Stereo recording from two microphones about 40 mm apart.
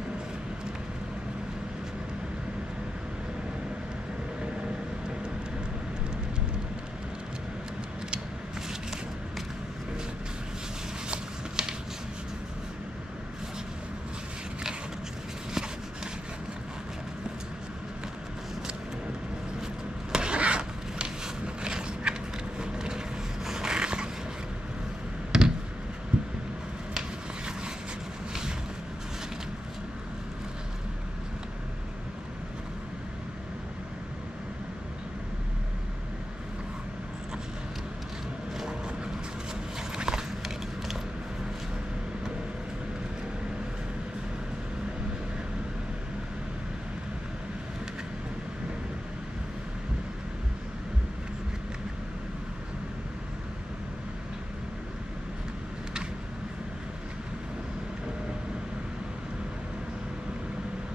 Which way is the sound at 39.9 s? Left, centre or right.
Centre.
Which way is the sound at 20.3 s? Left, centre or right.
Right.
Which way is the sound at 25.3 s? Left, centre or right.
Centre.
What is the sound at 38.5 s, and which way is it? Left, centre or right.
Vehicle, centre.